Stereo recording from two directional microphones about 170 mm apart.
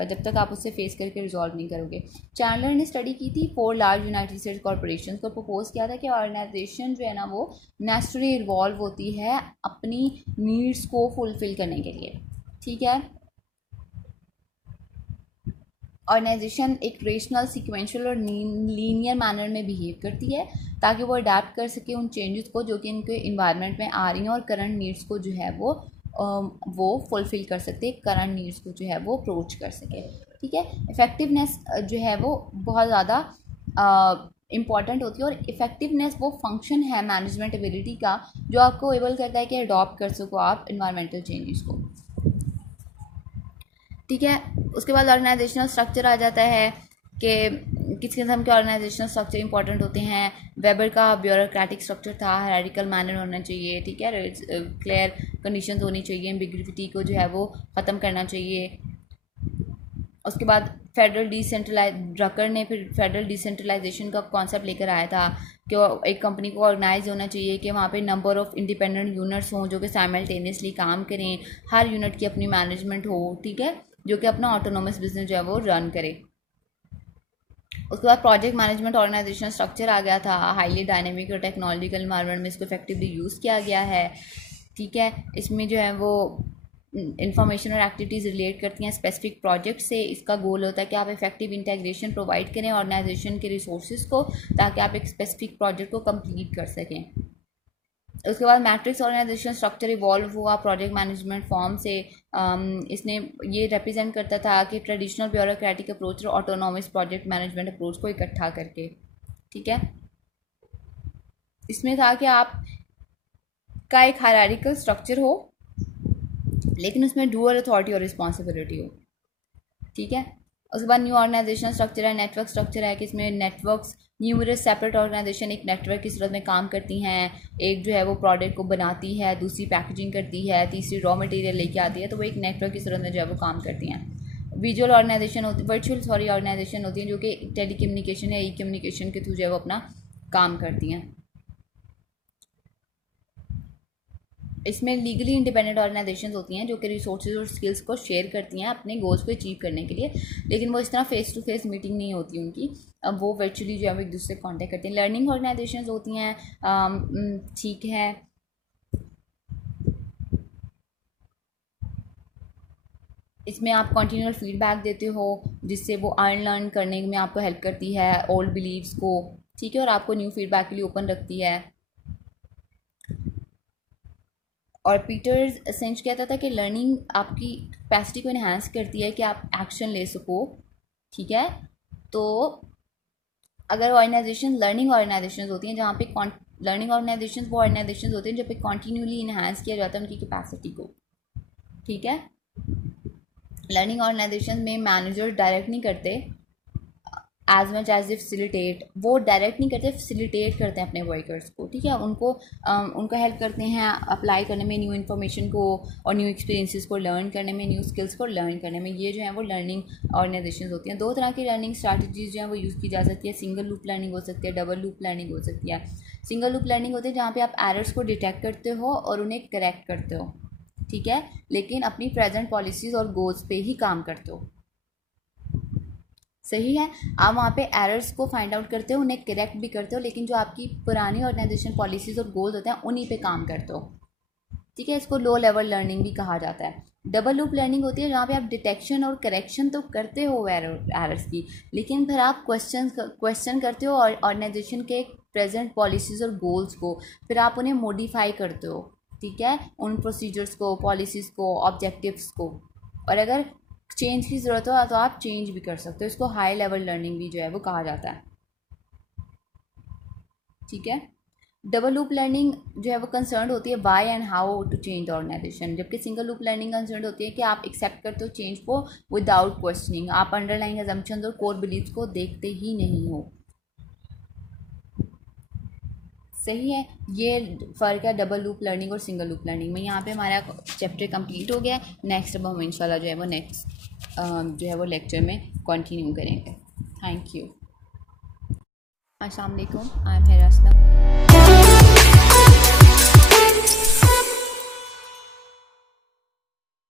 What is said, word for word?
जब तक आप उससे फेस करके रिजॉल्व नहीं करोगे। चैंडलर ने स्टडी की थी four large United states corporation को प्रपोज किया था कि ऑर्गेनाइजेशन जो है ना वो नेचुरली इवॉल्व होती है अपनी नीड्स को फुलफिल करने के लिए, ठीक है। ऑर्गेनाइजेशन एक रेशनल, सीक्वेंशियल और लीनियर मैनर में बिहेव करती है ताकि वो अडेप्ट कर सके उन चेंजेस को जो कि इनके इन्वायरमेंट में आ रही हैं और करंट नीड्स को जो है वो वो फुलफ़िल कर सकते, करंट नीड्स को जो है वो अप्रोच कर सके, ठीक है। इफ़ेक्टिवनेस जो है वो बहुत ज़्यादा इम्पॉर्टेंट होती है और इफ़ेक्टिवनेस वो फंक्शन है मैनेजमेंट एबिलिटी का जो आपको एबल करता है कि अडॉप्ट कर सको आप इन्वायरमेंटल चेंजेस को, ठीक है। उसके बाद ऑर्गेनाइजेशनल स्ट्रक्चर आ जाता है कि किस किस्म के ऑर्गेनाइजेशनल स्ट्रक्चर इंपॉर्टेंट होते हैं। वेबर का ब्यूरोक्रेटिक स्ट्रक्चर था, हायरार्किकल मैनर होना चाहिए, ठीक है, क्लियर कंडीशंस होनी चाहिए, एम्बिग्विटी को जो है वो ख़त्म करना चाहिए। उसके बाद फेडरल डिसेंट्रलाइज ड्रकर ने फिर फेडरल डिसेंट्रलाइजेशन का कॉन्सेप्ट लेकर आया था कि एक कंपनी को ऑर्गेनाइज होना चाहिए कि वहाँ पे नंबर ऑफ़ इंडिपेंडेंट यूनिट्स हों जो कि साइमल्टेनियसली काम करें, हर यूनिट की अपनी मैनेजमेंट हो, ठीक है, जो कि अपना ऑटोनोमस बिजनेस जो है वो रन करे। उसके बाद प्रोजेक्ट मैनेजमेंट ऑर्गेनाइजेशनल स्ट्रक्चर आ गया था, हाईली डायनेमिक और टेक्नोलॉजिकल एनवायरनमेंट में इसको इफेक्टिवली यूज़ किया गया है, ठीक है। इसमें जो है वो इंफॉर्मेशन और एक्टिविटीज़ रिलेट करती हैं स्पेसिफिक प्रोजेक्ट से। इसका गोल होता है कि आप इफेक्टिव इंटीग्रेशन प्रोवाइड करें ऑर्गेनाइजेशन के रिसोर्सेज को ताकि आप एक स्पेसिफिक प्रोजेक्ट को कंप्लीट कर सकें। उसके बाद मैट्रिक्स ऑर्गेनाइजेशन स्ट्रक्चर इवॉल्व हुआ प्रोजेक्ट मैनेजमेंट फॉर्म से। इसने ये रिप्रेजेंट करता था कि ट्रेडिशनल ब्यूरोक्रेटिक अप्रोच और ऑटोनॉमस प्रोजेक्ट मैनेजमेंट अप्रोच को इकट्ठा करके, ठीक है। इसमें था कि आप का एक हायरार्किकल स्ट्रक्चर हो लेकिन उसमें डुअल अथॉरिटी और रिस्पॉन्सिबिलिटी हो, ठीक है। उसके बाद न्यू ऑर्गेनाइजेशनल स्ट्रक्चर है, नेटवर्क स्ट्रक्चर है कि इसमें नेटवर्क्स न्यूमरस सेपरेट ऑर्गेनाइजेशन एक नेटवर्क की सूरत में काम करती हैं। एक जो है वो प्रोडक्ट को बनाती है, दूसरी पैकेजिंग करती है, तीसरी रॉ मटेरियल लेके आती है, तो वो एक नेटवर्क की सूरत में जो है वो काम करती हैं। विजुअल ऑर्गेनाइजेशन होती वर्चुअल सॉरी ऑर्गेनाइजेशन होती हैं जो कि टेली कम्युनिकेशन या ई कम्युनिकेशन के थ्रू जो है वो अपना काम करती हैं। इसमें लीगली इंडिपेंडेंट ऑर्गेनाइजेशंस होती हैं जो कि रिसोर्सेज और स्किल्स को शेयर करती हैं अपने गोल्स को अचीव करने के लिए, लेकिन वो इस तरह फेस टू फेस मीटिंग नहीं होती उनकी, अब वो वर्चुअली जो है वो एक दूसरे से कॉन्टेक्ट करती हैं। लर्निंग ऑर्गेनाइजेशंस होती हैं, ठीक है। इसमें आप कॉन्टीन्यूअल फीडबैक देते हो जिससे वो अर्न लर्न करने में आपको हेल्प करती है ओल्ड बिलीव्स को, ठीक है, और आपको न्यू फीडबैक के लिए ओपन रखती है। और पीटर्स सेंच कहता था कि लर्निंग आपकी कैपेसिटी को इन्हांस करती है कि आप एक्शन ले सको, ठीक है। तो अगर ऑर्गेनाइजेशन लर्निंग ऑर्गेनाइजेशन होती हैं जहाँ पे लर्निंग ऑर्गेनाइजेशन वो ऑर्गेनाइजेशन होती हैं जहाँ पे कॉन्टीन्यूअली इन्हांस किया जाता है उनकी कैपेसिटी को, ठीक है। लर्निंग ऑर्गेनाइजेशन में मैनेजर डायरेक्ट नहीं करते as much as they facilitate, वो डायरेक्ट नहीं करते, फैसिलिटेट करते हैं अपने वर्कर्स को, ठीक है, उनको उनको हेल्प करते हैं अप्लाई करने में न्यू इन्फॉर्मेशन को और न्यू एक्सपीरियंसेस को लर्न करने में, न्यू स्किल्स को लर्न करने में। ये जो है वो लर्निंग ऑर्गेनाइजेशन होती हैं। दो तरह की लर्निंग स्ट्रैटेजीज जो है वो यूज़ की जा सकती है, सिंगल लूप लर्निंग हो सकती है, डबल लूप लर्निंग हो सकती है। सिंगल लूप लर्निंग होती है जहाँ पे आप एरर्स को डिटेक्ट करते हो और उन्हें करेक्ट करते हो, ठीक है, लेकिन अपनी प्रेजेंट पॉलिसीज़ और गोल्स पे ही काम करते हो, सही है। आप वहाँ पे एरर्स को फाइंड आउट करते हो, उन्हें करेक्ट भी करते हो, लेकिन जो आपकी पुरानी ऑर्गेनाइजेशन पॉलिसीज़ और गोल्स होते हैं उन्हीं पे काम करते हो, ठीक है। इसको लो लेवल लर्निंग भी कहा जाता है। डबल लूप लर्निंग होती है जहाँ पे आप डिटेक्शन और करेक्शन तो करते हो एरर्स की, लेकिन फिर आप क्वेश्चन क्वेश्चन करते हो और ऑर्गेनाइजेशन के प्रेजेंट पॉलिसीज़ और गोल्स को, फिर आप उन्हें मॉडिफाई करते हो, ठीक है, उन प्रोसीजर्स को, पॉलिसीज़ को, ऑब्जेक्टिव्स को, और अगर चेंज की ज़रूरत हो तो आप चेंज भी कर सकते हो। इसको हाई लेवल लर्निंग भी जो है वो कहा जाता है, ठीक है। डबल लूप लर्निंग जो है वो कंसर्न होती है Y and how to change the organisation, जबकि सिंगल लूप लर्निंग कंसर्न होती है कि आप एक्सेप्ट करते हो चेंज को विदाउट क्वेश्चनिंग, आप अंडरलाइंग अजम्पशंस और कोर बिलीव्स को देखते ही नहीं हो, सही है। ये फ़र्क है डबल लूप लर्निंग और सिंगल लूप लर्निंग में। यहाँ पे हमारा चैप्टर कंप्लीट हो गया। नेक्स्ट अब हम इंशाल्लाह जो है वो नेक्स्ट जो है वो लेक्चर में कंटिन्यू करेंगे। Thank you. अस्सलाम वालेकुम, आई एम हिरा असलम।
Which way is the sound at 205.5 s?
30° left (ahead or behind).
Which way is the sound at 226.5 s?
25° left (ahead or behind).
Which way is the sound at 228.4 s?
25° left (ahead or behind).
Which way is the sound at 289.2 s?
55° left (ahead or behind).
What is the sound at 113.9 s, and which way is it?
A woman's voice, 40° left (ahead or behind).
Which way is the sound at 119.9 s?
30° left (ahead or behind).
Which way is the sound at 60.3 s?
40° left (ahead or behind).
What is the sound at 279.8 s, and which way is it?
Speech, 45° left (ahead or behind).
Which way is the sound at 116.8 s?
35° left (ahead or behind).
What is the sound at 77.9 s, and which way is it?
A woman's voice, 40° left (ahead or behind).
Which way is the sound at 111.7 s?
35° left (ahead or behind).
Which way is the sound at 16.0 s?
20° left (ahead or behind).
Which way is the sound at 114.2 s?
35° left (ahead or behind).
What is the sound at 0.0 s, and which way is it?
A woman's voice, 30° left (ahead or behind).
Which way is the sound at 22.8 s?
20° left (ahead or behind).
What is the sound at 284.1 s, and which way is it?
Speech, 40° left (ahead or behind).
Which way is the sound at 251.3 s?
20° left (ahead or behind).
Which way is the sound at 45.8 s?
50° left (ahead or behind).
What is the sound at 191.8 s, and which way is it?
A woman's voice, 35° left (ahead or behind).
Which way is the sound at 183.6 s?
30° left (ahead or behind).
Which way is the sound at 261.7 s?
20° left (ahead or behind).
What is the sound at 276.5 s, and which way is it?
A woman's voice, 25° left (ahead or behind).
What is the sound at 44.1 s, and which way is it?
A child's voice, 50° left (ahead or behind).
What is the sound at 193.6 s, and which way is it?
A woman's voice, 35° left (ahead or behind).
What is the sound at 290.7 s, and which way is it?
Music, centre (ahead or behind).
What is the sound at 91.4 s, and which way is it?
A woman's voice, 35° left (ahead or behind).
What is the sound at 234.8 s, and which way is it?
A woman's voice, 20° left (ahead or behind).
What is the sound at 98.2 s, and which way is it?
A woman's voice, 35° left (ahead or behind).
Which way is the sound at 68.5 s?
35° left (ahead or behind).